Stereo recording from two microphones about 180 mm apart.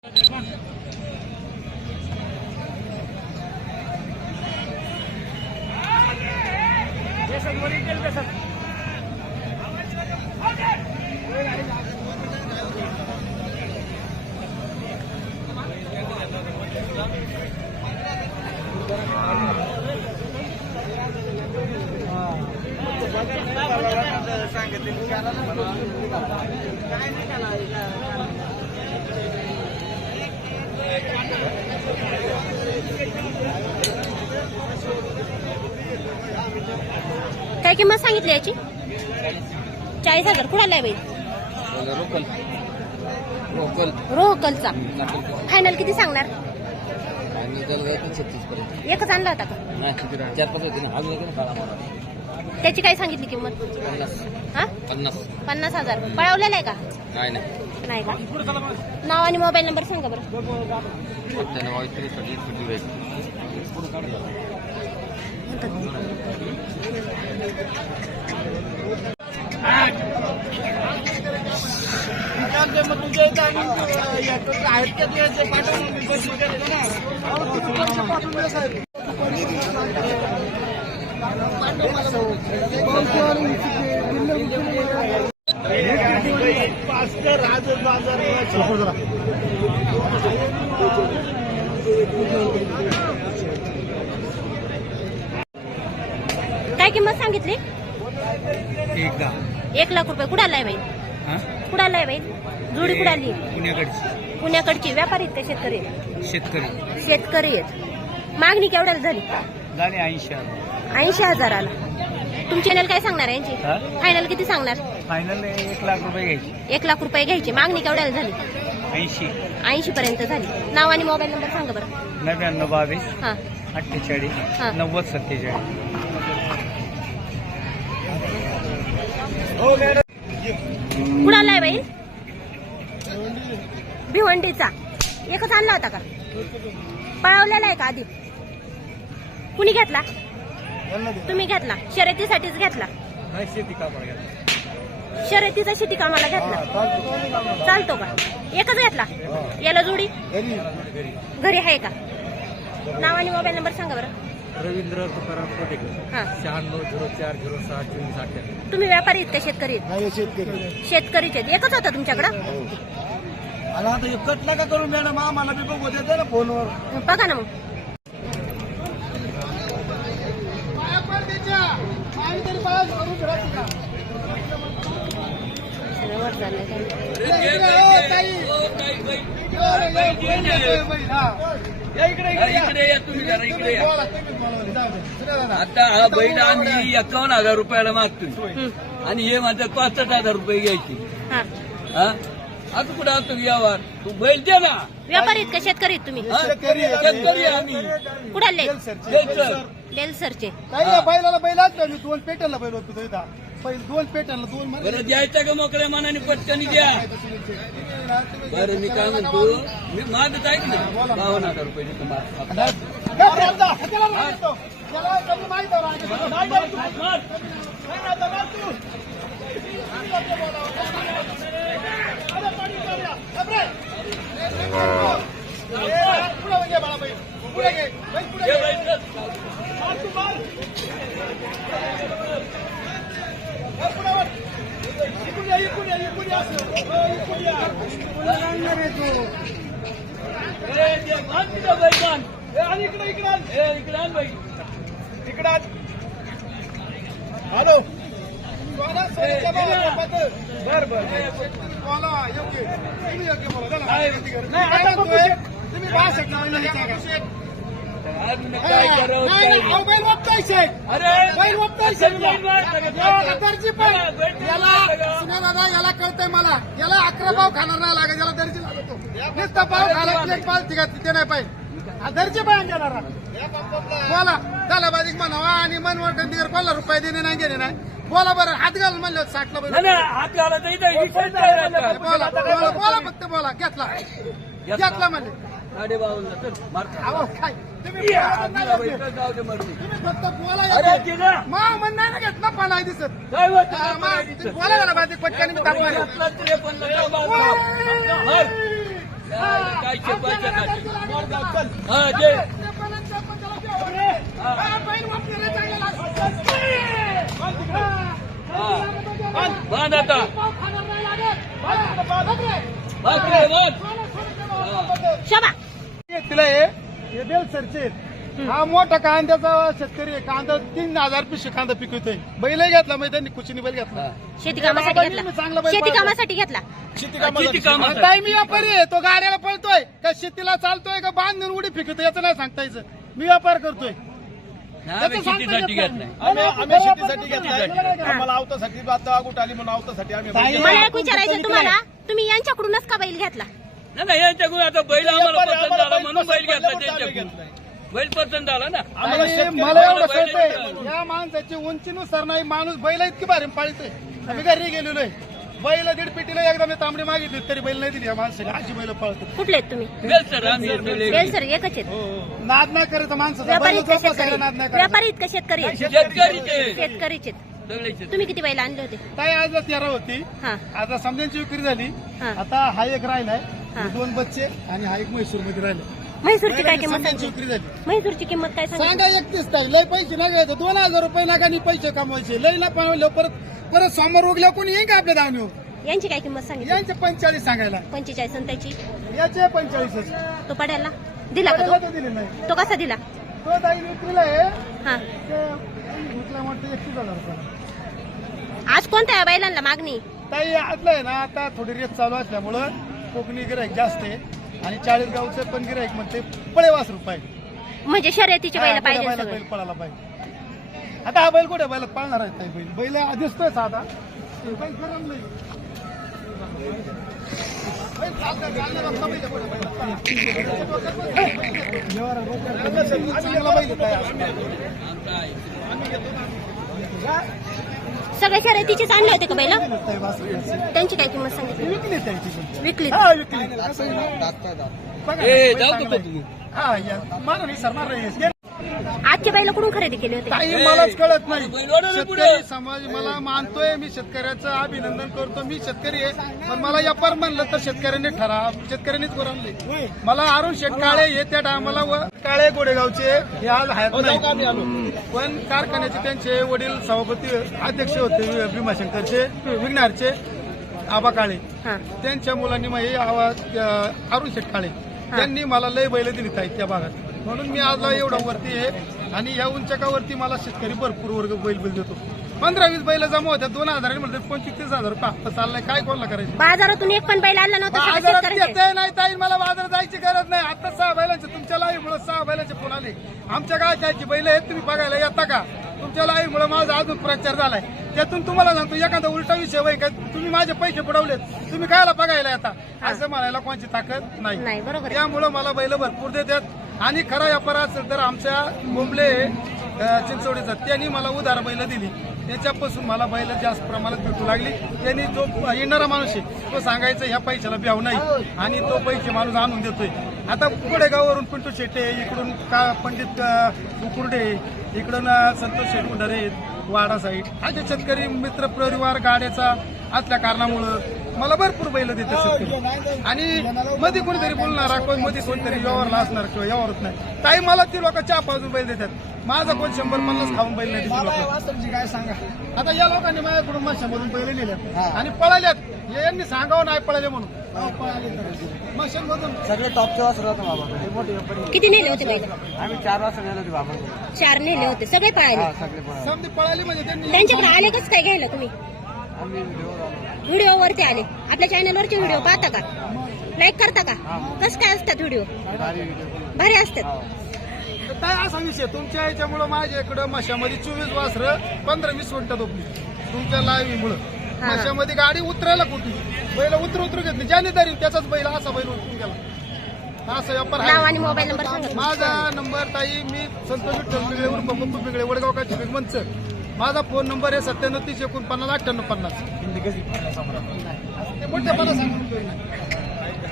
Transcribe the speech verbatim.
काय किंमत सांगितली याची? चाळीस हजार. कुणाला आहे बाई? रोहकलचा. फायनल किती सांगणार? एकच आणला होता का? चार पाच होती ना. त्याची काय सांगितली किंमत? हा पन्नास पन्नास हजार. पळवलेला आहे का? नाही नाही का? नाव आणि मोबाईल नंबर सांगा बरं. काय किंमत सांगितली? एक लाख. एक लाख रुपये. कुठं आलाय बाई? कुठं आलाय बाई? जोडी कुठं आली? पुण्याकडची. पुण्याकडची. व्यापारी आहेत का शेतकरी? शेतकरी शेतकरी आहेत. मागणी केवढ्याला झाली? झाली ऐंशी हजार. ऐंशी हजाराला. तुमची फायनल काय सांगणार आहे यांची? फायनल किती सांगणार? फायनल एक लाख रुपये घ्यायची. एक लाख रुपये घ्यायची. मागणी केवढ्याला झाली? ऐंशी ऐंशी पर्यंत झाली. नाव आणि मोबाईल नंबर सांगा बरं. नव्याण्णव बावीस हा अठ्ठेचाळीस नव्वद सत्तेचाळीस. कुठं आलाय बाई? भिवंडीचा. एकच आणला होता का? पळवलेला आहे का आधी? कुणी घेतला? तुम्ही घेतला. शर्यतीसाठीच घेतला? शेती कामाला घेतला. शर्यतीचा शेती कामाला घेतला. चालतो का? एकच घेतला. याला जोडी घरी आहे का? नाव आणि मोबाईल नंबर सांगा बरं. रवींद्र तुकाराम कोटेकर. शहाण्णव झिरो चार झिरो सहा चोवीस अठ्ठ्याण्णव. तुम्ही व्यापारी आहेत का शेतकरी? शेतकरी शेतकरीचे. एकच होता तुमच्याकडं? कटला का करून मॅडम आम्हाला बी बघू देते ना फोनवर. बघा ना मग. आता हा बैल आम्ही एकावन्न हजार रुपयाला मागतोय आणि हे म्हणतात पासष्ट हजार रुपये घ्यायचे. हा आता कुठे असतो व्यवहार? तू बैल दे ना. व्यापारी का शेतकरी तुम्ही? शेतकरी आम्ही. कुठाले? बेलसरचे. बैलाला बैलाच दोन पेट्याला बैल होतो दोन पेट्याला दोन. बरं द्यायचं का मोकळ्या मनाने पटकनी द्या. बरं मी काय म्हणतो मी मागत ऐक ना बावन्न हजार रुपये तुम्हाला हॅलो बर बर बोला योग्य तुम्ही योग्य बोला तुम्ही बासष्ट बैल वापताय शेठ. अरे बैल वापताय दर्जी पण याला सुना दादा याला कळतंय मला याला अकरा भाव खाणार नाही लागत याला दर्जी लागतो नुसता भाव खाला प्लेट पाल तिघा तिथे नाही पाहिजे दर्जी पण घेणार बोला त्याला बाधिक म्हणावा आणि मनवर कंदीवर कोणाला रुपये देणे नाही गेले नाही. बोला बरं हात घाल म्हणलं साठला हात घाला बोला बोला बोला फक्त बोला घेतला घेतला म्हणले साडे बावन्न काय तुम्ही फक्त बोला मा म्हण नाही ना घेत ना पण नाही दिसत बोला झाला बाधिक पटकाने मी तापमाने काय बंद आता तिला हे बेल सरचे हा मोठा कांद्याचा शेतकरी कांदा तीन हजार पिशे कांदा पिकवतोय. बैल घेतला म्हणजे त्यांनी कुचिनी बैल घेतला शेती कामासाठी घेतला शेती कामासाठी घेतला शेती कामासाठी मी व्यापारी आहे. तो गाड्याला पळतोय का शेतीला चालतोय का बांधून उडी पिकवतोय याचं नाही सांगता यायचं. मी व्यापार करतोय शेतीसाठी घेत नाही आम्ही शेतीसाठी घेतलाय. आम्हाला आवतासाठी आता आगूट आली म्हणून आवतासाठी आम्ही मला एक विचारायचं तुम्हाला तुम्ही यांच्याकडूनच का बैल घेतला? नाही यांच्याकडून आता बैल आम्हाला पसंत झाला म्हणून बैल घेतला त्यांच्याकडून बैल पसंत झाला ना. मला एवढं कळतंय या माणसाची उंचीनुसार नाही माणूस बैल इतकी भारी पाळतोय. आम्ही घरी गेलेलो आहे बैल दीड पेटीला एकदा मी तांबडी मागितली तरी बैल नाही दिली या माणसाने. अशी बैल पळतो. कुठले आहेत तुम्ही? बेलसर एकच आहेत. नाद नाही करायचं माणसाचा व्यापारी इतकं शेतकरी शेतकरीचे तुम्ही किती बैल आणले होते? काय आज तेरा होती आता समजांची विक्री झाली. आता हा एक राहिलाय दोन बच्चे आणि हा एक म्हैसूर मध्ये राहिले. म्हैसूरची काय किंमत विक्री झाली? म्हैसूरची किंमत काय सांगा? एकतीस ताई लय पैसे ना घ्यायचे दोन हजार रुपये नागानी पैसे कमवायचे लय ना पावलं परत परत समोर उगल्या कोणी येईन का आपल्या धावणीवर? यांची काय किंमत सांगितली? यांचे पंचेचाळीस सांगायला. पंचेचाळीस आणि त्याची याचे पंचेचाळीस. तो पड्याला दिला का? तो दिले नाही. तो कसा दिला? तो ताई विक्रीला आहे हा म्हटलं एकतीस हजार रुपये. आज कोणत्या या बैलांना मागणी? ताई आतलं आहे ना आता थोडी रेट चालू असल्यामुळं कोकणी गिराईक जास्त आहे आणि चाळीस गावचे पण गिराईक म्हणते पळेवास रुपये म्हणजे शर्यतीचे बैल पाहिजे बैल पळायला पाहिजे. आता हा बैल कुठे बैल पाळणार आहे बैल बैल दिसतोय साधा बैल खरं नाही सगळे शर्यतीचेच आणले होते का बैल? त्यांची काय किंमत सांगितली? विकली विकली आजचे बैल कुठून खरेदी केले होते? मलाच कळत नाही. शेतकरी समाज मला मानतोय मी शेतकऱ्याचं अभिनंदन करतो. मी शेतकरी आहे पण मला व्यापार म्हणलं तर शेतकऱ्यांनी ठराव शेतकऱ्यांनीच बनवले. मला अरुण शेठ काळे हे त्या टायमाला काळे गोडेगावचे हे आज आहेत नाही पण कारखान्याचे त्यांचे वडील सभापती अध्यक्ष होते भीमाशंकरचे विघ्नारचे आबा काळे. त्यांच्या मुलांनी माझे अरुण शेठ काळे त्यांनी मला लय बैल दिलीत आहेत त्या भागात म्हणून मी आज एवढा वरती आहे आणि या उंचकावरती मला शेतकरी भरपूर वर्ग बैल बैल देतो. पंधरा वीस बैल जमा होत्या दोन हजार म्हणतात पंचवीस हजार रुपये हप्ता चाललाय काय कोणाला करायचं? बाजारातून एक पण बैल आणला नव्हता बाजारात येते नाही ताई मला बाजारात जायची गरज नाही. आता सहा बैलांचे तुमच्या लाईव्हमुळे सहा बैलांचे फोन आले आमच्या गावाची बैल आहेत तुम्ही बघायला येता का? तुमच्या लाईव्हमुळे माझा अजून प्रचार झालाय त्यातून तुम्हाला सांगतो एखादा उलटा विषय होईल का तुम्ही माझे पैसे बुडवलेत तुम्ही कायला बघायला येता असं म्हणायला कोणाची ताकद नाही. त्यामुळे मला बैल भरपूर देतात आणि खरा व्यापार असेल तर आमच्या बोंबले चिंचवडीचा त्यांनी मला उधार बैल दिली त्याच्यापासून मला बैल जास्त प्रमाणात भेटू लागली. त्यांनी जो येणारा माणूस आहे तो सांगायचा ह्या पैशाला ब्याव नाही आणि तो पैसे माणूस आणून देतोय. आता गोडेगाववरून पिंटू शेट्टे इकडून का पंडित उकुर्डे इकडून संतोष शेठ उंडारे वाडा साईड असे शेतकरी मित्र परिवार गाड्याचा असल्या कारणामुळं मला भरपूर बैल देते शेतकरी आणि मध्ये कोणीतरी बोलणार कोण मध्ये कोणतरी व्यवहारला असणार किंवा व्यवहारच नाही. ताई मला ती लोक चहा पाजून बैल देतात माझा कोण शंभर पन्नास खाऊन बैल नाही देते. काय सांगा आता या लोकांनी माझ्याकडून माशामधून बैल नेल्यात आणि पळाल्यात यांनी सांगावं नाही पळाले म्हणून मशीनमधून सगळे टॉपचे वासर होते बाबा. किती नेले होते बैल? आम्ही चार वासर नेले होते बाबा. चार नेले होते सगळे पळाले समजे पळाले म्हणजे त्यांनी त्यांच्याकडे आले कसं काय घ्यायला तुम्ही? व्हिडिओ वरती आले आपल्या चॅनलवरचे व्हिडिओ पाहता का लाईक करता का? कसं काय असतात व्हिडिओ? भारी असतात. काय असा विषय तुमच्या याच्यामुळे माझ्या इकडं माशामध्ये चोवीस वासर पंधरा वीस मिनिटात झोपली तुमच्या लाईव्ह माशामध्ये गाडी उतरायला कुठली बैल उतरू उतरू घेतली ज्याने तरी त्याचाच बैल असा बैल उतरून गेला असा व्यापार. आणि मोबाईल नंबर माझा नंबर ताई मी संतोष विठ्ठल पिगळे उर्फ पप्पू पिगळे वडगावकाची बिगमंच माझा फोन नंबर आहे सत्त्याण्णव तीस एकोणपन्नास अठ्ठ्याण्णव पन्नास. मोठ्यापणा सांगून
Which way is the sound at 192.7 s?
25° left (ahead or behind).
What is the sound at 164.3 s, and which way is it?
A man's voice, 30° left (ahead or behind).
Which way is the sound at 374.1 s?
30° right (ahead or behind).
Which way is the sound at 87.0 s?
60° right (ahead or behind).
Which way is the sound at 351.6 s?
10° right (ahead or behind).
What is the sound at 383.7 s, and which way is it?
Speech, 60° right (ahead or behind).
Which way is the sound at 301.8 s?
30° right (ahead or behind).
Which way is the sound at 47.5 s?
50° right (ahead or behind).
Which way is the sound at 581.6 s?
45° left (ahead or behind).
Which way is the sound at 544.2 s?
50° left (ahead or behind).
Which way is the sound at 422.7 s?
45° right (ahead or behind).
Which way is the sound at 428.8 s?
35° left (ahead or behind).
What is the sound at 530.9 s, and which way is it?
Speech, 40° left (ahead or behind).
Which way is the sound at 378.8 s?
30° right (ahead or behind).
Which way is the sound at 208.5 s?
60° right (ahead or behind).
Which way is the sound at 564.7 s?
Centre (ahead or behind).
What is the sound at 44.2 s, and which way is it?
A woman's voice, 20° left (ahead or behind).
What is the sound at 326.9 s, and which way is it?
A man's voice, 30° left (ahead or behind).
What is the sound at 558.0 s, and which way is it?
Speech, 10° left (ahead or behind).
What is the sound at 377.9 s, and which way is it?
A woman's voice, 10° left (ahead or behind).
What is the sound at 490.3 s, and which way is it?
A man's voice, 10° left (ahead or behind).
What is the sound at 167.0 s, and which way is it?
Speech, 15° left (ahead or behind).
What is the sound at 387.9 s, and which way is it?
A woman's voice, centre (ahead or behind).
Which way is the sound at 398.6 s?
Centre (ahead or behind).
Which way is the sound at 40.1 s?
30° left (ahead or behind).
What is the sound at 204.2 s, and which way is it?
Speech, 30° right (ahead or behind).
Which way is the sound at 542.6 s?
10° left (ahead or behind).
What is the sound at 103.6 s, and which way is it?
Speech, 70° left (ahead or behind).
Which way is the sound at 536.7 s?
10° right (ahead or behind).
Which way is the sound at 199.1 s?
25° left (ahead or behind).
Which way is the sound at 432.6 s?
15° left (ahead or behind).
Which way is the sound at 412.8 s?
45° right (ahead or behind).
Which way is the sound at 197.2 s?
25° left (ahead or behind).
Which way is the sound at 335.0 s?
5° right (ahead or behind).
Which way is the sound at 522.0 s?
40° left (ahead or behind).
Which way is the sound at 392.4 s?
Centre (ahead or behind).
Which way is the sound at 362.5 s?
15° right (ahead or behind).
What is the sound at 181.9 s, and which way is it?
A man's voice, 45° right (ahead or behind).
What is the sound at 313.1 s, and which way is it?
Speech, 30° right (ahead or behind).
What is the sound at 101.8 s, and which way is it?
A woman's voice, 10° left (ahead or behind).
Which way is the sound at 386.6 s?
70° right (ahead or behind).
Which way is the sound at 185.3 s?
65° right (ahead or behind).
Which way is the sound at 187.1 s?
5° right (ahead or behind).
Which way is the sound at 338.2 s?
25° left (ahead or behind).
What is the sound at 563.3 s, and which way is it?
Speech, centre (ahead or behind).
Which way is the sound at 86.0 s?
45° right (ahead or behind).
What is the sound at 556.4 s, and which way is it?
A woman's voice, 55° left (ahead or behind).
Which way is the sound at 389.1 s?
50° right (ahead or behind).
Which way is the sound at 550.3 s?
55° left (ahead or behind).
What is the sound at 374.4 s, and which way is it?
Speech, 55° right (ahead or behind).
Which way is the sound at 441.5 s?
30° left (ahead or behind).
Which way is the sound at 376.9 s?
45° right (ahead or behind).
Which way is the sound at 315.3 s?
25° left (ahead or behind).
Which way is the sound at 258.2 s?
45° right (ahead or behind).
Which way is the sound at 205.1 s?
55° right (ahead or behind).